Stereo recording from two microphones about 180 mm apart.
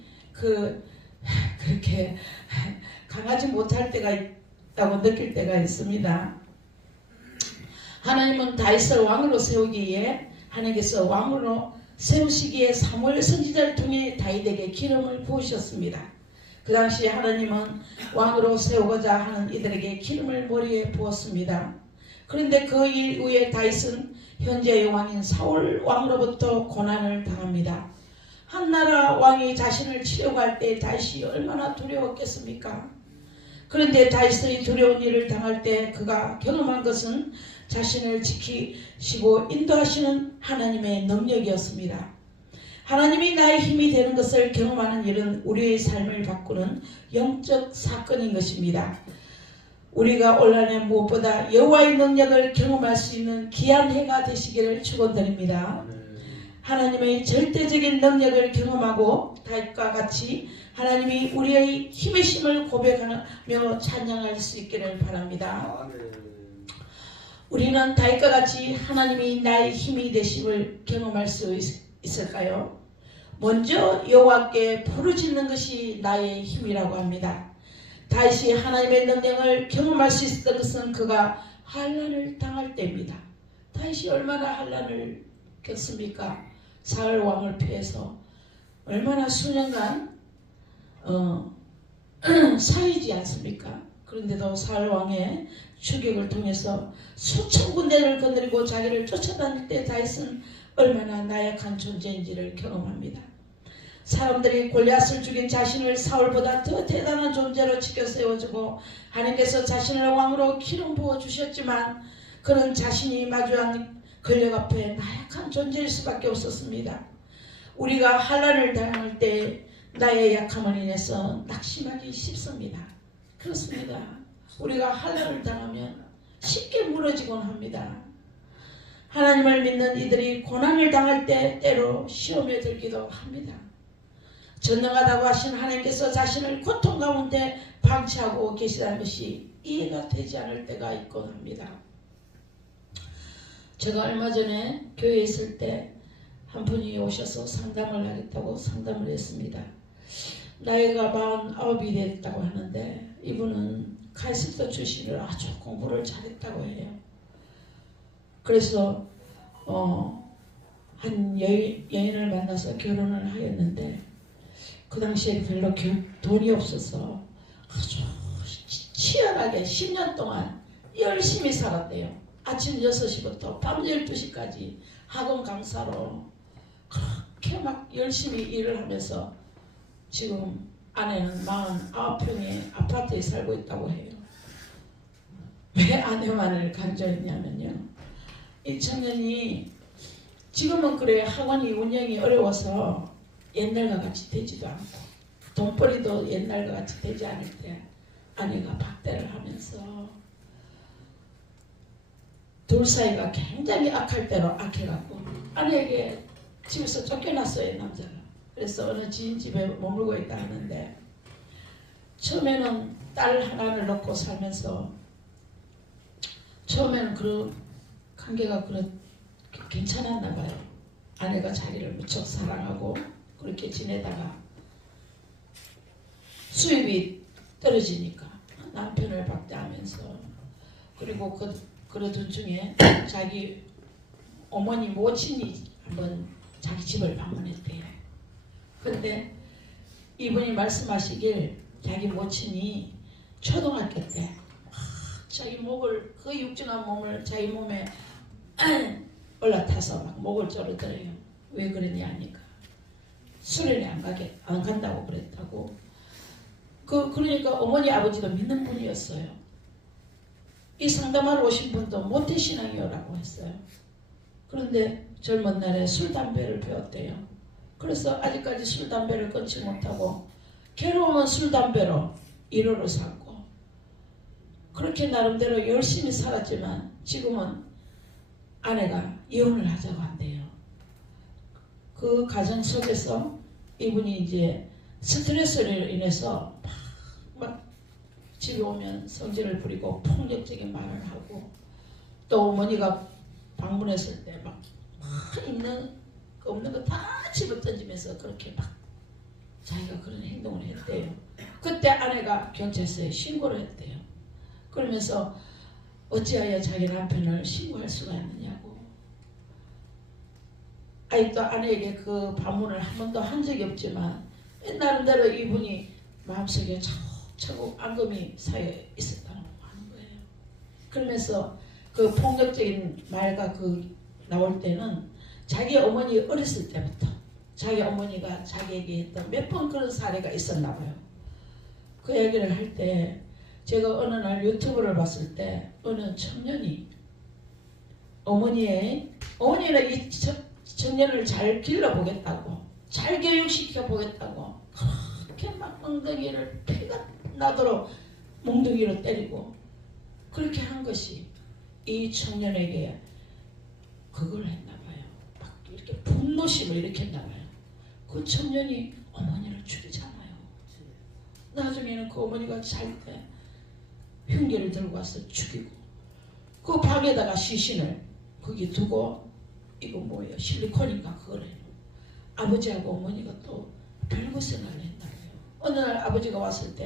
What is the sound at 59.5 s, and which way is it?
A man's voice, 35° right (ahead or behind).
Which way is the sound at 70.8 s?
30° right (ahead or behind).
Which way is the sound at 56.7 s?
30° right (ahead or behind).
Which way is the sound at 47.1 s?
30° right (ahead or behind).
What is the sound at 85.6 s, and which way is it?
A man's voice, 35° right (ahead or behind).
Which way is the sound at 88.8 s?
30° right (ahead or behind).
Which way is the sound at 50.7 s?
30° right (ahead or behind).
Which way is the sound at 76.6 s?
30° right (ahead or behind).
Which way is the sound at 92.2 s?
30° right (ahead or behind).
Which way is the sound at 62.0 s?
30° right (ahead or behind).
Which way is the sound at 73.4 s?
30° right (ahead or behind).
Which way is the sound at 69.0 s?
35° right (ahead or behind).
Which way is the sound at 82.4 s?
30° right (ahead or behind).